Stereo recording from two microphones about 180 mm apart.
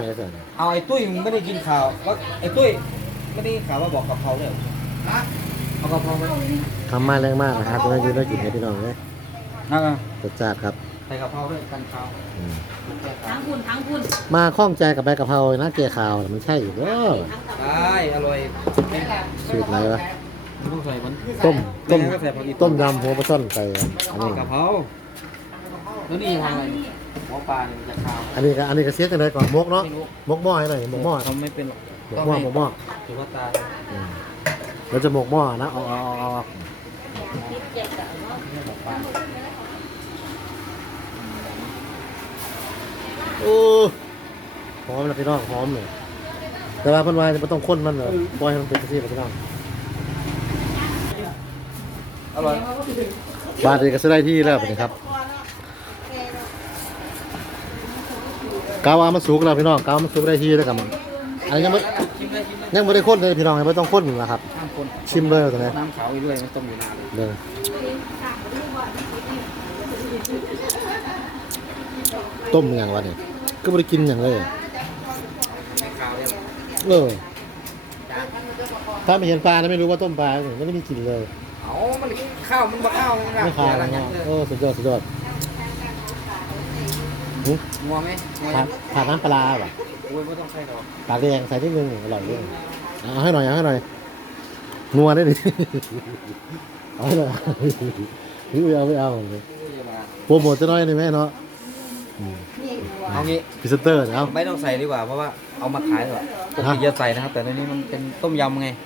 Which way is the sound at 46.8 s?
15° left (ahead or behind).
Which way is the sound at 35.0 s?
10° left (ahead or behind).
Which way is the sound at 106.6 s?
5° left (ahead or behind).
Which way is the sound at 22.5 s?
15° left (ahead or behind).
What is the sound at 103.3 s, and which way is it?
Speech, 5° right (ahead or behind).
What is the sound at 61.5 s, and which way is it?
Speech, 25° right (ahead or behind).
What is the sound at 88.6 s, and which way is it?
Speech, 40° right (ahead or behind).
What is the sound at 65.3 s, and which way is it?
Speech, 15° right (ahead or behind).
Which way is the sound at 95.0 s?
10° right (ahead or behind).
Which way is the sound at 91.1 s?
40° right (ahead or behind).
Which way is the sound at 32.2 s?
50° left (ahead or behind).